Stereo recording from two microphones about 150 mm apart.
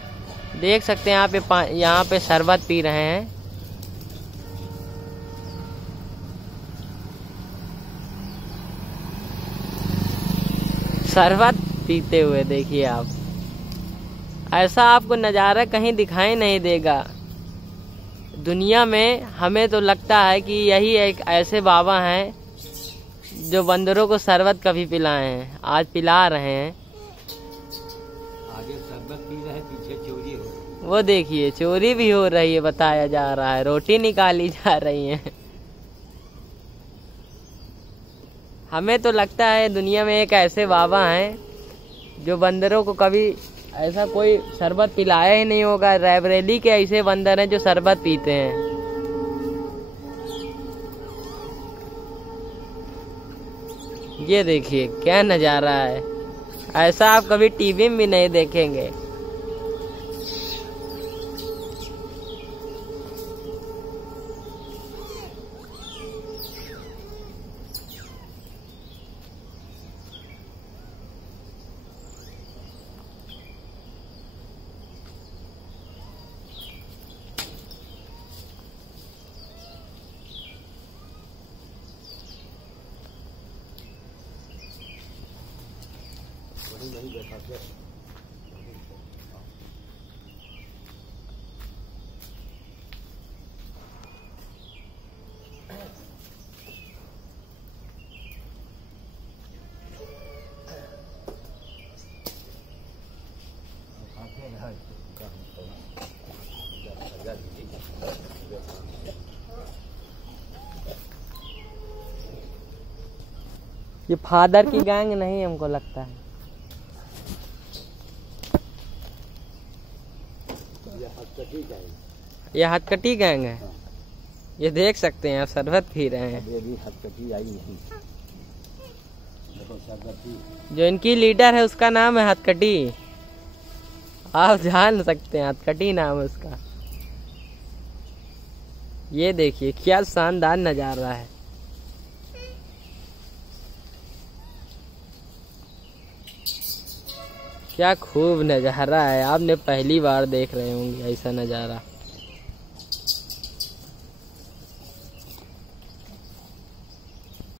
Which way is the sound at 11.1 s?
Centre (ahead or behind).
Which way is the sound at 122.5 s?
5° right (ahead or behind).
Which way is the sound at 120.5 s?
60° right (ahead or behind).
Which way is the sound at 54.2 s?
Centre (ahead or behind).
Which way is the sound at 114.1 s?
20° right (ahead or behind).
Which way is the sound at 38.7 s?
5° left (ahead or behind).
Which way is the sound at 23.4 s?
Centre (ahead or behind).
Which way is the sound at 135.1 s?
Centre (ahead or behind).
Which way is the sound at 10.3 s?
50° left (ahead or behind).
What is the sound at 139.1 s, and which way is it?
Speech, centre (ahead or behind).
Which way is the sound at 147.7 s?
5° left (ahead or behind).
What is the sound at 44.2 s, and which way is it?
Speech, 30° right (ahead or behind).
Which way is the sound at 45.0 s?
25° right (ahead or behind).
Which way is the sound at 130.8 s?
5° right (ahead or behind).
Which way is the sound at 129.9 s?
30° left (ahead or behind).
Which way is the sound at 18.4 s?
5° right (ahead or behind).